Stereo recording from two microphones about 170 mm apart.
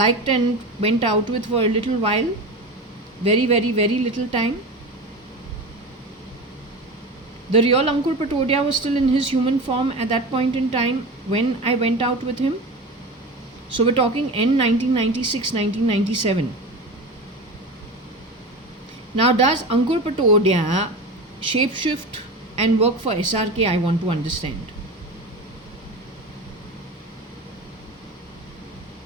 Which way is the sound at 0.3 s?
30° right (ahead or behind).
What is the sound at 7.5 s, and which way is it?
A woman's voice, 35° right (ahead or behind).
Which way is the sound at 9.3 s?
35° right (ahead or behind).